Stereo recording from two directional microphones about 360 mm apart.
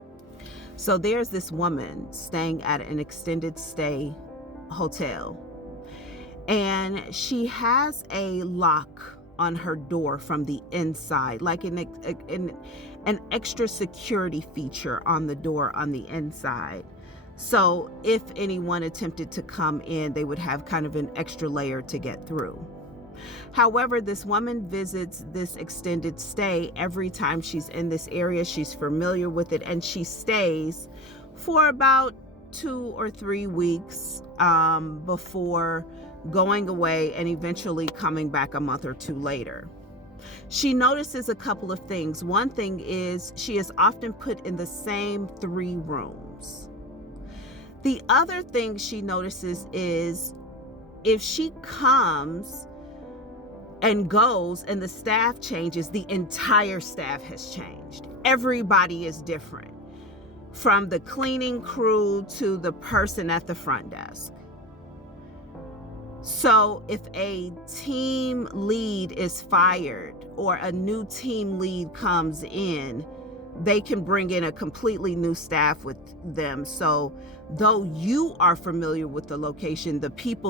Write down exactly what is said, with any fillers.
So there's this woman staying at an extended stay hotel, and she has a lock on her door from the inside, like an, an, an extra security feature on the door on the inside. So if anyone attempted to come in, they would have kind of an extra layer to get through. However, this woman visits this extended stay every time she's in this area. She's familiar with it, and she stays for about two or three weeks um, before going away and eventually coming back a month or two later. She notices a couple of things. One thing is she is often put in the same three rooms. The other thing she notices is if she comes and goes and the staff changes, the entire staff has changed. Everybody is different, from the cleaning crew to the person at the front desk. So if a team lead is fired or a new team lead comes in, they can bring in a completely new staff with them. So though you are familiar with the location, the people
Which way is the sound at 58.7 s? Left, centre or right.
Centre.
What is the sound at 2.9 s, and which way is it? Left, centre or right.
Speech, centre.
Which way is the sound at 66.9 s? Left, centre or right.
Centre.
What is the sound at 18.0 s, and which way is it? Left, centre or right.
Speech, centre.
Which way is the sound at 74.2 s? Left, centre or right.
Centre.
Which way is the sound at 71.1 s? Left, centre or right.
Centre.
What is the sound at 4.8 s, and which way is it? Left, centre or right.
Speech, left.